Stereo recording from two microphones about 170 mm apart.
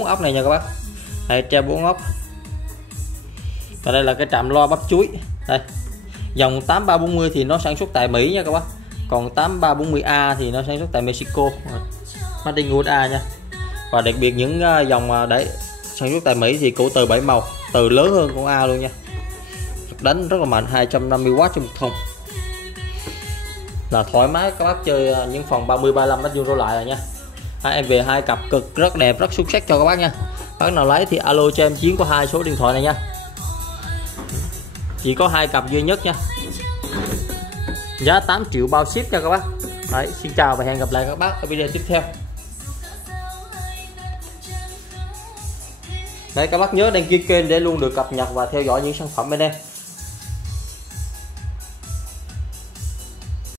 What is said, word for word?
ốc này nha các bác. Đây, treo bốn ốc. Và đây là cái trạm loa bắp chuối. Đây. Dòng tám ba bốn mươi thì nó sản xuất tại Mỹ nha các bác. Còn tám ba bốn mươi A thì nó sản xuất tại Mexico. Made in u ét a nha. Và đặc biệt những dòng đấy sản xuất tại Mỹ thì cổ từ bảy màu, từ lớn hơn con A luôn nha. Đánh rất là mạnh, hai trăm năm mươi oát trên một thùng. Là thoải mái các bác chơi những phòng ba mươi ba mươi lăm mét vuông đổ lại rồi nha. À, em về hai cặp cực rất đẹp, rất xuất sắc cho các bác nha. Bác nào lấy thì alo cho em Chiến qua hai số điện thoại này nha. Chỉ có hai cặp duy nhất nha. Giá tám triệu bao ship cho các bác. Đấy, xin chào và hẹn gặp lại các bác ở video tiếp theo. Đấy, các bác nhớ đăng ký kênh để luôn được cập nhật và theo dõi những sản phẩm bên em.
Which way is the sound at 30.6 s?
50° left (ahead or behind).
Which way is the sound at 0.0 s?
40° left (ahead or behind).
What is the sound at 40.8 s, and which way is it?
Speech, 35° left (ahead or behind).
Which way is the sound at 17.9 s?
50° left (ahead or behind).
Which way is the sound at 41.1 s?
50° left (ahead or behind).